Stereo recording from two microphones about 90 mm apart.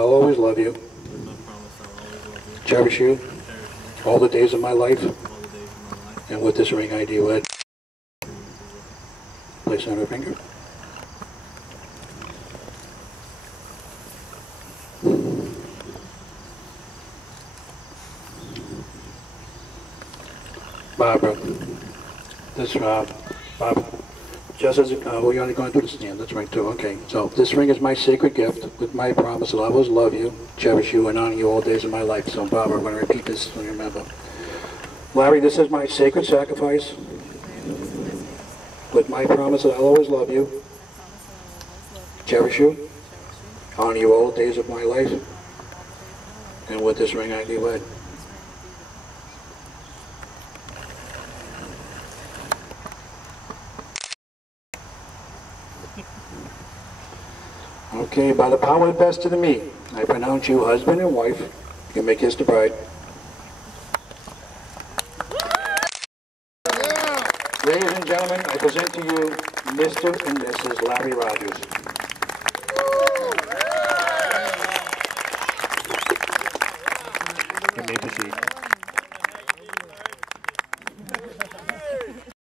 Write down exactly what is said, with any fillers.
I'll always love you. Cherish you all the days of my life. And with this ring I do it. Place on her finger. Barbara, this uh, Barbara, just as uh, we're only going through the stand, that's right too, okay. So this ring is my sacred gift with my promise that I will always love you, cherish you, and honor you all days of my life. So Barbara, I'm going to repeat this so you remember. Larry, this is my sacred sacrifice with my promise that I'll always love you, cherish you, honor you all days of my life, and with this ring I do wed. Okay, by the power invested in me, I pronounce you husband and wife. You can make kiss the bride. Yeah. Ladies and gentlemen, I present to you Mister and Missus Larry Rogers. You may proceed.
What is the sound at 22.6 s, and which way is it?
Speech, 10° left (ahead or behind).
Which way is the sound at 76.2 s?
Centre (ahead or behind).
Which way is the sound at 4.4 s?
10° left (ahead or behind).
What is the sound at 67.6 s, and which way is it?
Speech, 5° left (ahead or behind).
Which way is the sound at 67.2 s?
5° left (ahead or behind).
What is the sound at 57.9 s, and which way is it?
A man's voice, 15° left (ahead or behind).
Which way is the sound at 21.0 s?
15° left (ahead or behind).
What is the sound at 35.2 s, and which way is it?
Speech, 5° left (ahead or behind).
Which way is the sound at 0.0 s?
5° left (ahead or behind).